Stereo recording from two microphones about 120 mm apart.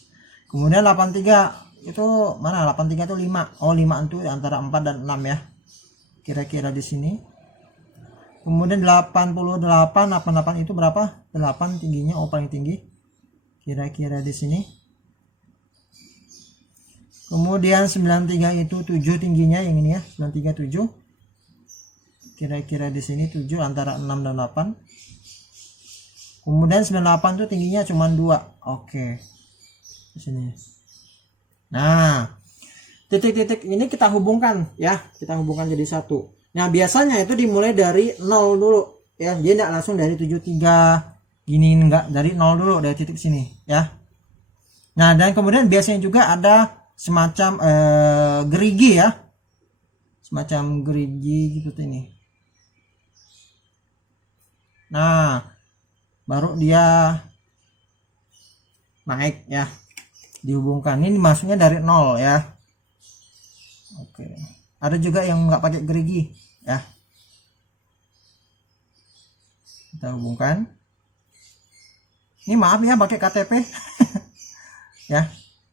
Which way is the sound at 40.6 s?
50° left (ahead or behind).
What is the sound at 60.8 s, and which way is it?
Speech, 60° left (ahead or behind).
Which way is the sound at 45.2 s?
65° left (ahead or behind).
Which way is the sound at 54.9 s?
65° left (ahead or behind).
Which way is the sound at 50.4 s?
70° left (ahead or behind).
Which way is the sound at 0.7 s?
65° left (ahead or behind).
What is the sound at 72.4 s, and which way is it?
Speech, 60° left (ahead or behind).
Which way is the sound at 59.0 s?
40° left (ahead or behind).